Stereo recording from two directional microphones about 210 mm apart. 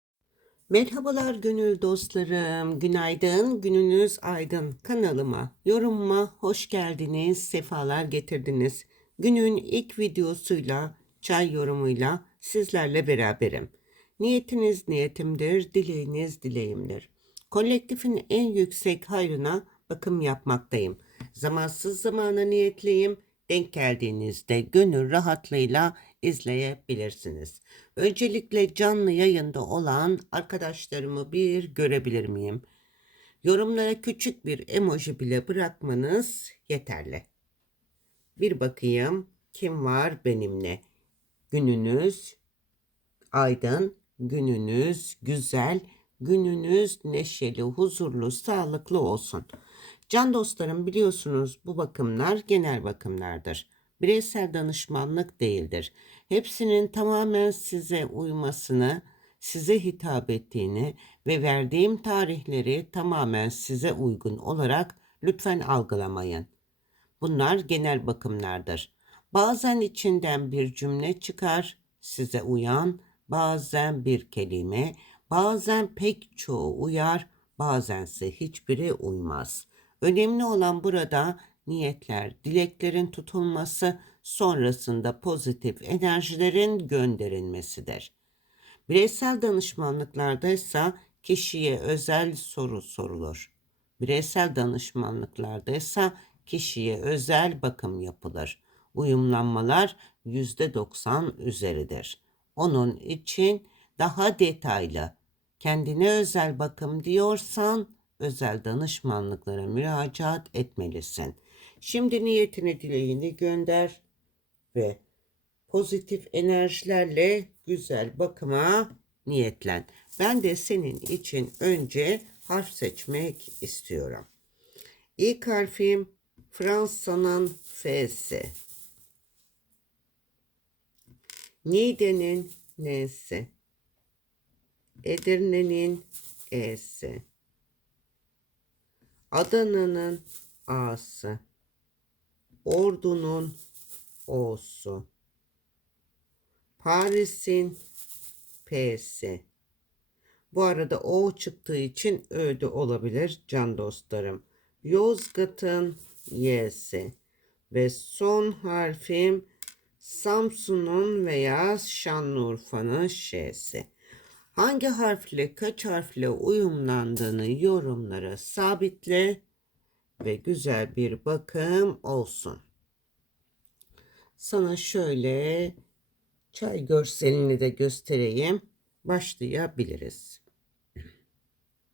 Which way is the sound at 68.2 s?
30° right (ahead or behind).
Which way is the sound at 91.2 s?
30° right (ahead or behind).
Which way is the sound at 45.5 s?
25° right (ahead or behind).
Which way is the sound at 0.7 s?
20° right (ahead or behind).